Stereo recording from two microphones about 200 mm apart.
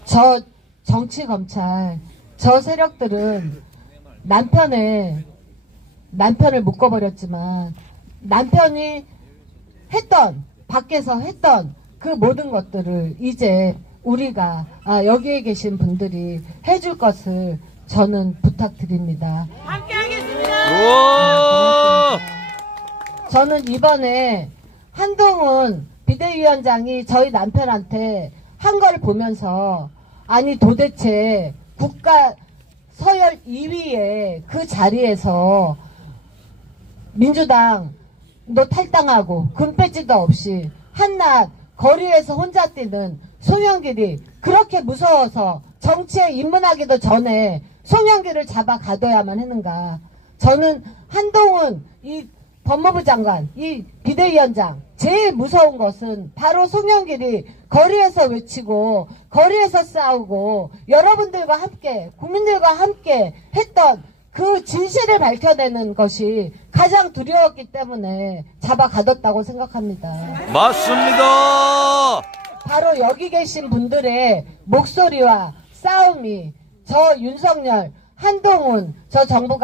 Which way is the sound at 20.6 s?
Centre (ahead or behind).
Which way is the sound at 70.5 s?
Centre (ahead or behind).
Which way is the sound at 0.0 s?
35° right (ahead or behind).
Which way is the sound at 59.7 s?
35° right (ahead or behind).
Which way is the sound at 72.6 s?
35° right (ahead or behind).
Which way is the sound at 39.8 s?
35° right (ahead or behind).